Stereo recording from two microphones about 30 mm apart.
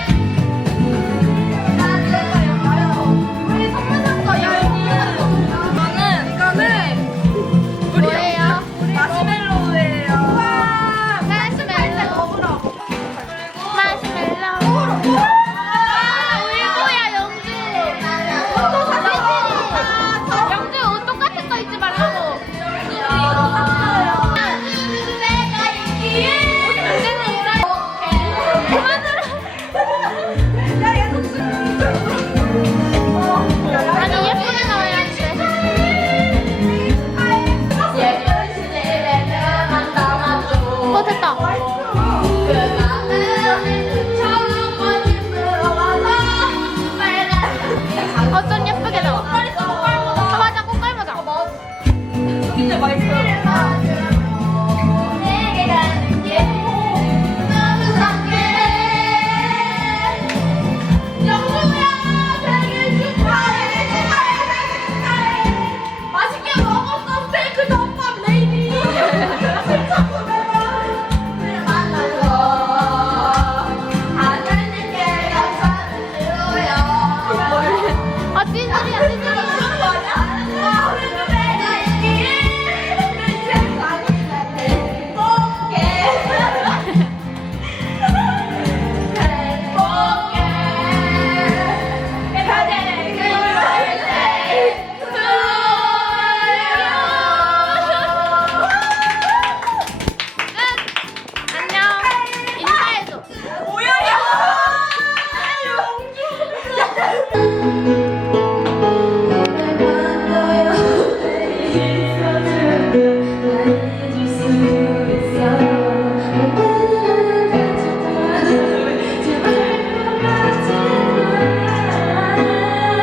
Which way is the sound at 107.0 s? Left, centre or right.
Centre.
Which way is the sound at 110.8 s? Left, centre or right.
Right.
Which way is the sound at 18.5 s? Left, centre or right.
Centre.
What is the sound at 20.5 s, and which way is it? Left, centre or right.
Music, left.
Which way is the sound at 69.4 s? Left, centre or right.
Right.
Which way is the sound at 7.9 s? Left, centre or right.
Centre.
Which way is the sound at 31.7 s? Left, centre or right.
Centre.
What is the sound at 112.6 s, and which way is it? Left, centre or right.
Music, centre.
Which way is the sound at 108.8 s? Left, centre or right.
Centre.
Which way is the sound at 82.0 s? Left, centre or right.
Centre.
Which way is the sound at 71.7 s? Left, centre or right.
Centre.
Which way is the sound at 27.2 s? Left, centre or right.
Centre.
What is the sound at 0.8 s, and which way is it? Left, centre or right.
Music, centre.